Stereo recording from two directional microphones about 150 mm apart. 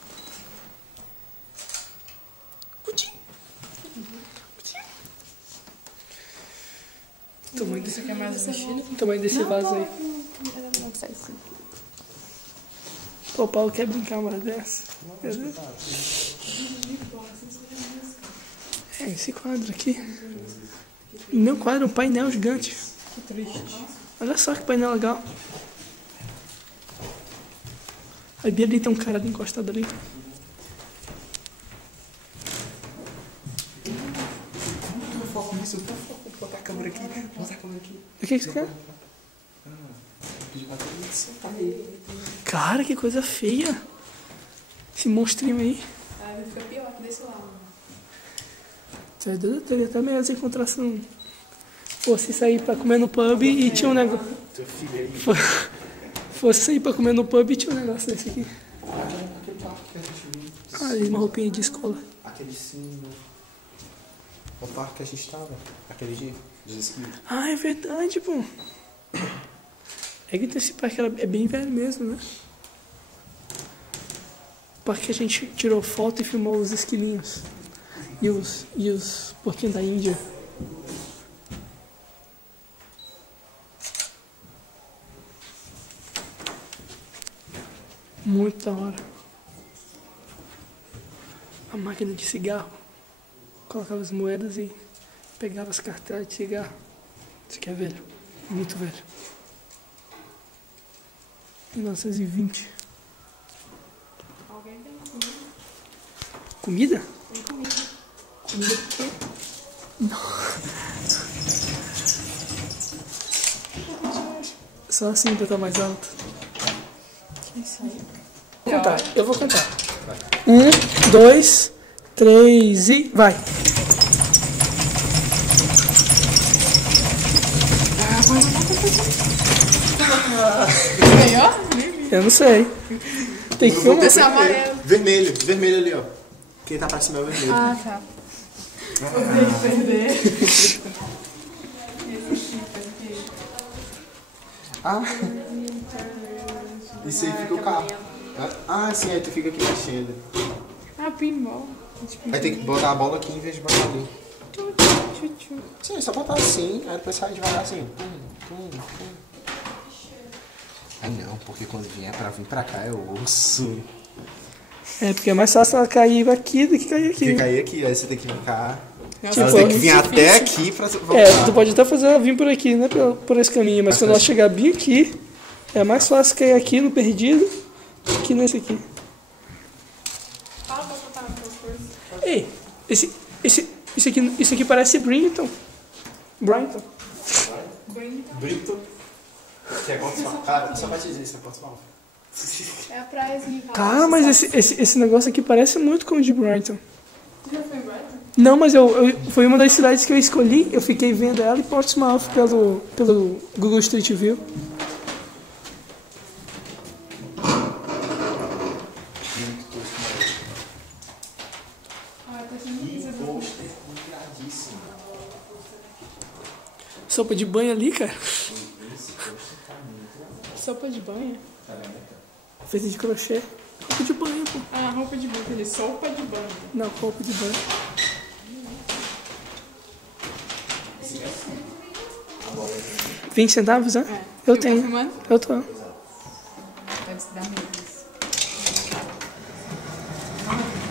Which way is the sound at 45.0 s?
5° right (ahead or behind).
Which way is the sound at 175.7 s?
10° right (ahead or behind).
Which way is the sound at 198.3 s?
10° right (ahead or behind).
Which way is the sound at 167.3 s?
40° left (ahead or behind).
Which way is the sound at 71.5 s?
15° right (ahead or behind).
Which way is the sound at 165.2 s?
5° left (ahead or behind).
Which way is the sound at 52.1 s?
15° right (ahead or behind).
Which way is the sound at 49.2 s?
25° right (ahead or behind).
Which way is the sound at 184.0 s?
5° right (ahead or behind).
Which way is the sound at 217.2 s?
5° right (ahead or behind).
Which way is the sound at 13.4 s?
15° right (ahead or behind).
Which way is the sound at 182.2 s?
Centre (ahead or behind).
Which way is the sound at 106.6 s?
5° right (ahead or behind).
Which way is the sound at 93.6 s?
10° right (ahead or behind).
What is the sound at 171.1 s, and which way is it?
Speech, 5° right (ahead or behind).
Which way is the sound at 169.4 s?
55° left (ahead or behind).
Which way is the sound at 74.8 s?
5° right (ahead or behind).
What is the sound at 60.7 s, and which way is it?
Speech, 10° left (ahead or behind).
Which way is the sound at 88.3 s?
5° right (ahead or behind).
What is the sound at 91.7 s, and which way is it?
Speech, 10° right (ahead or behind).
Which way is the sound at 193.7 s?
20° left (ahead or behind).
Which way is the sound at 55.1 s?
Centre (ahead or behind).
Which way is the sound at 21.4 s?
10° right (ahead or behind).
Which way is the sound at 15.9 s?
45° right (ahead or behind).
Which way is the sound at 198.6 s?
5° left (ahead or behind).